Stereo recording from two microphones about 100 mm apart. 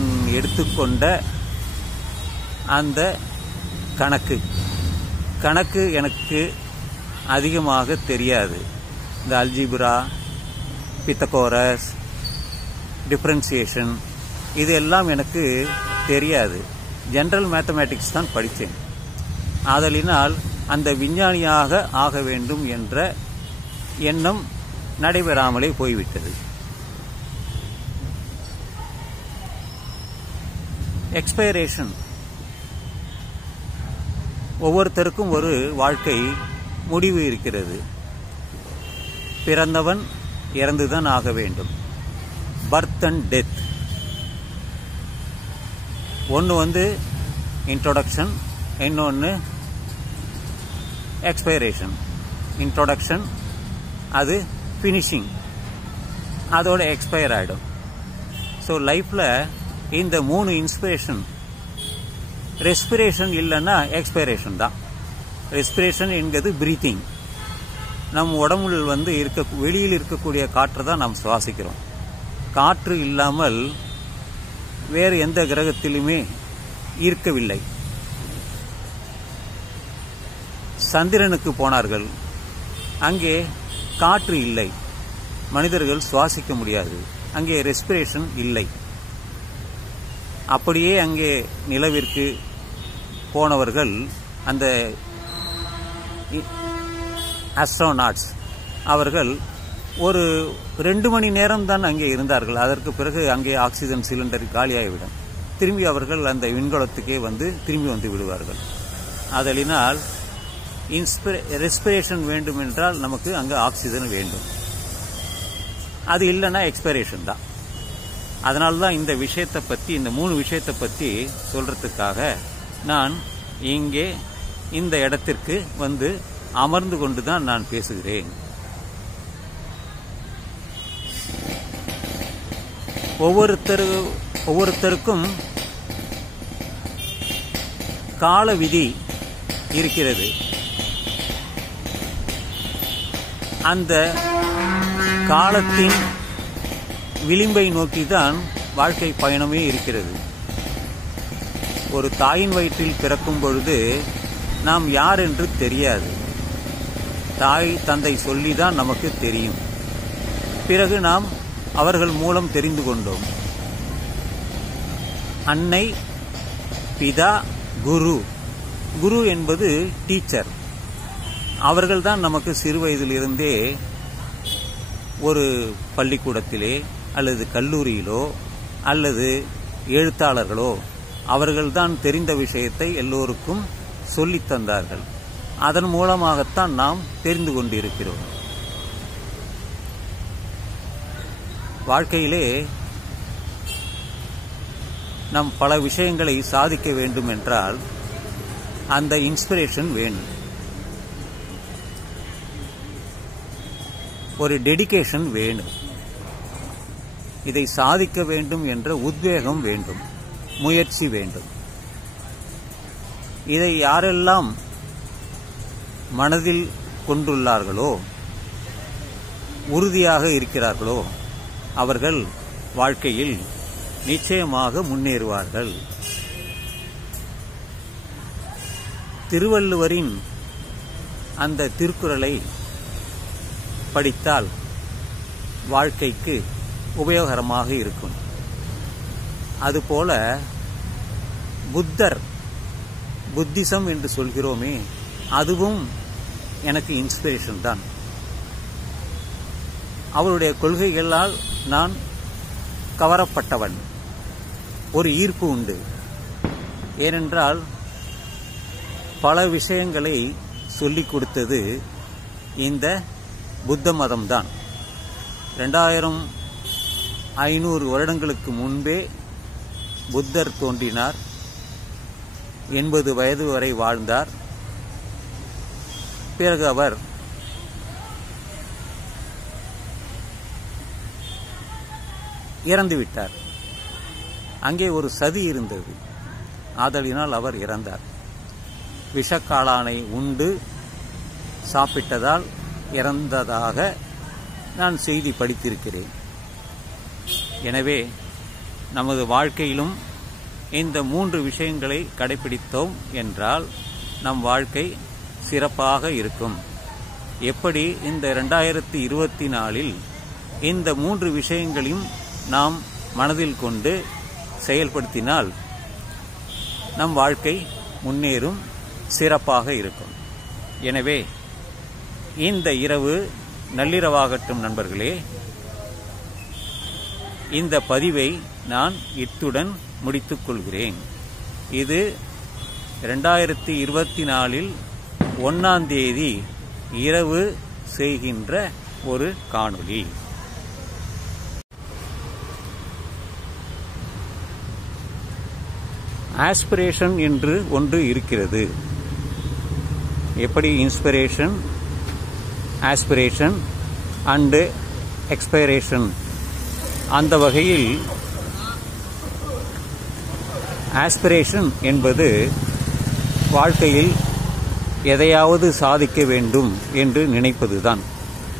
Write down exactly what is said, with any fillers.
எடுத்துக்கொண்ட அந்த கணக்கு கணக்கு எனக்கு அதிகமாக தெரியாது. இந்த அல்ஜிப்ரா, பித்தகோரஸ், டிஃபரன்சியேஷன் இதெல்லாம் எனக்கு தெரியாது. ஜெனரல் மேத்தமேட்டிக்ஸ் தான் படித்தேன். ஆதலினால் அந்த விஞ்ஞானியாக ஆக வேண்டும் என்ற எண்ணம் நடைபெறாமலே போய்விட்டது. எக்ஸ்பைரேஷன், ஒவ்வொருத்தருக்கும் ஒரு வாழ்க்கை முடிவு இருக்கிறது. பிறந்தவன் இறந்துதான் ஆக வேண்டும். Birth and death. ஒன்று வந்து இன்ட்ரோடக்ஷன், இன்னொன்று எக்ஸ்பைரேஷன். இன்ட்ரோடக்ஷன் அது ஃபினிஷிங், அதோட எக்ஸ்பயர் ஆகிடும். ஸோ லைஃப்பில் இந்த மூணு இன்ஸ்பிரேஷன், ரெஸ்பிரேஷன் இல்லைன்னா எக்ஸ்பைரேஷன் தான். ரெஸ்பிரேஷன் என்கிறது பிரீத்திங். நம் உடம்புல வந்து இருக்க வெளியில் இருக்கக்கூடிய காற்று தான் நாம் சுவாசிக்கிறோம். காற்று இல்லாமல் வேறு எந்த கிரகத்திலுமே இருக்கவில்லை. சந்திரனுக்கு போனார்கள், அங்கே காற்று இல்லை, மனிதர்கள் சுவாசிக்க முடியாது, அங்கே ரெஸ்பிரேஷன் இல்லை. அப்படியே அங்கே நிலவிற்கு போனவர்கள், அந்த ஆஸ்ட்ரோநாட்ஸ் அவர்கள் ஒரு ரெண்டு மணி நேரம் தான் அங்கே இருந்தார்கள். அதற்கு பிறகு அங்கே ஆக்சிஜன் சிலிண்டர் காலியாகிவிடும். திரும்பி அவர்கள் அந்த விண்கலத்துக்கே வந்து திரும்பி வந்து விடுவார்கள். அதனால் இன்ஸ்பிரே ரெஸ்பிரேஷன் வேண்டும் என்றால் நமக்கு அங்கே ஆக்சிஜன் வேண்டும். அது இல்லைன்னா எக்ஸ்பைரேஷன் தான். அதனால தான் இந்த விஷயத்தை பற்றி, இந்த மூணு விஷயத்தை பற்றி சொல்கிறதுக்காக நான் இங்கே இந்த இடத்திற்கு வந்து அமர்ந்து கொண்டு தான் நான் பேசுகிறேன். ஒவ்வொருத்தரு ஒவ்வொருத்தருக்கும் கால விதி இருக்கிறது. அந்த காலத்தின் விளிம்பை நோக்கி தான் வாழ்க்கை பயணமே இருக்கிறது. ஒரு தாயின் வயிற்றில் பிறக்கும் பொழுது நாம் யார் என்று தெரியாது. தாய் தந்தை சொல்லிதான் நமக்கு தெரியும். பிறகு நாம் அவர்கள் மூலம் தெரிந்து கொண்டோம். அன்னை, பிதா, குரு. குரு என்பது டீச்சர். அவர்கள்தான் நமக்கு சிறு வயதிலிருந்தே ஒரு பள்ளிக்கூடத்திலே அல்லது கல்லூரியிலோ அல்லது எழுத்தாளர்களோ அவர்கள்தான் தெரிந்த விஷயத்தை எல்லோருக்கும் சொல்லித் தந்தார்கள். அதன் மூலமாகத்தான் நாம் தெரிந்து கொண்டிருக்கிறோம். வாழ்க்கையிலே நம் பல விஷயங்களை சாதிக்க வேண்டும் என்றால் அந்த இன்ஸ்பிரேஷன் வேணும். ஒரு டெடிகேஷன் வேணும். இதை சாதிக்க வேண்டும் என்ற உத்வேகம் வேண்டும், முயற்சி வேண்டும். இதை யாரெல்லாம் மனதில் கொண்டுள்ளார்களோ, உறுதியாக இருக்கிறார்களோ, அவர்கள் வாழ்க்கையில் நிச்சயமாக முன்னேறுவார்கள். திருவள்ளுவரின் அந்த திருக்குறளை படித்தால் வாழ்க்கைக்கு உபயோகரமாக இருக்கும். அதுபோல புத்தர், புத்திசம் என்று சொல்கிறோமே, அதுவும் எனக்கு இன்ஸ்பிரேஷன் தான். அவருடைய கொள்கைகளால் நான் கவரப்பட்டவன். ஒரு ஈர்ப்பு உண்டு. ஏனென்றால் பல விஷயங்களை சொல்லிக் கொடுத்தது இந்த புத்த மதம்தான். ரெண்டாயிரம் ஐநூறு வருடங்களுக்கு முன்பே புத்தர் தோன்றினார். எண்பது வயது வரை வாழ்ந்தார். பிறகு அவர் இறந்துவிட்டார். அங்கே ஒரு சதி இருந்தது, ஆதலினால் அவர் இறந்தார். விஷக்காளானை உண்டு சாப்பிட்டதால் இறந்ததாக நான் செய்தி படித்திருக்கிறேன். எனவே நமது வாழ்க்கையிலும் இந்த மூன்று விஷயங்களை கடைபிடித்தோம் என்றால் நம் வாழ்க்கை சிறப்பாக இருக்கும். எப்படி இந்த இரண்டாயிரத்தி இருபத்தி நாலில் இந்த மூன்று விஷயங்களையும் நாம் மனதில் கொண்டு செயல்படுத்தினால் நம் வாழ்க்கை முன்னேறும், சிறப்பாக இருக்கும். எனவே இந்த இரவு நள்ளிரவாகட்டும் நண்பர்களே. இந்த பதிவை நான் இத்துடன் முடித்துக் கொள்கிறேன். இது இரண்டாயிரத்தி இருபத்தி நாலில் ஒன்னாம் தேதி இரவு செய்கின்ற ஒரு காணொளி. ஆஸ்பிரேஷன் என்று ஒன்று இருக்கிறது. எப்படி இன்ஸ்பிரேஷன், ஆஸ்பிரேஷன் அண்டு எக்ஸ்பைரேஷன், அந்த வகையில் ஆஸ்பிரேஷன் என்பது வாழ்க்கையில் எதையாவது சாதிக்க வேண்டும் என்று நினைப்பதுதான்.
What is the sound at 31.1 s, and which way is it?
A man's voice, 20° right (ahead or behind).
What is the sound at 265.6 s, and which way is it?
Speech, 30° right (ahead or behind).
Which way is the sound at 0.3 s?
25° right (ahead or behind).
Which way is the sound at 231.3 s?
25° right (ahead or behind).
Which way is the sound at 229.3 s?
30° right (ahead or behind).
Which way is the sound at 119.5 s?
5° right (ahead or behind).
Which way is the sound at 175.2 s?
30° right (ahead or behind).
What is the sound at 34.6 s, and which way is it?
A man's voice, 25° right (ahead or behind).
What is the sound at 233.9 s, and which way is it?
Speech, 25° right (ahead or behind).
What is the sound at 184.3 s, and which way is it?
Speech, 25° right (ahead or behind).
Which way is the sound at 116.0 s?
25° right (ahead or behind).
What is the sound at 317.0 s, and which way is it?
Speech, 25° right (ahead or behind).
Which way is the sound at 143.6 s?
25° right (ahead or behind).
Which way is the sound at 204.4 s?
35° right (ahead or behind).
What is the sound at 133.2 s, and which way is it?
Speech, 25° right (ahead or behind).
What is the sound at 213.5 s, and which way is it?
Speech, 30° right (ahead or behind).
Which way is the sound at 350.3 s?
20° right (ahead or behind).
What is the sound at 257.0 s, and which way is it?
A man's voice, 30° right (ahead or behind).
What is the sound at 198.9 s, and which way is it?
Speech, 30° right (ahead or behind).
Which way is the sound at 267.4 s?
30° right (ahead or behind).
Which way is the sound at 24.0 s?
25° right (ahead or behind).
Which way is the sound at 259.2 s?
30° right (ahead or behind).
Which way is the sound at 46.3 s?
30° right (ahead or behind).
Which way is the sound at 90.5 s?
25° right (ahead or behind).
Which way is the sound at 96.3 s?
25° right (ahead or behind).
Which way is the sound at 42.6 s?
30° right (ahead or behind).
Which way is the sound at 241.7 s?
30° right (ahead or behind).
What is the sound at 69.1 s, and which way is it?
Speech, 25° right (ahead or behind).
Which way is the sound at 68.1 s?
30° right (ahead or behind).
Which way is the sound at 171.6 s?
25° right (ahead or behind).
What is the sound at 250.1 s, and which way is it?
Speech, 30° right (ahead or behind).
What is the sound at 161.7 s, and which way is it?
Speech, 30° right (ahead or behind).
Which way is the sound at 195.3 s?
30° right (ahead or behind).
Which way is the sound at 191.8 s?
30° right (ahead or behind).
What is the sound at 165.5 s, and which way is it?
Speech, 25° right (ahead or behind).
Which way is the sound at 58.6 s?
25° right (ahead or behind).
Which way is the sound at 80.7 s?
30° right (ahead or behind).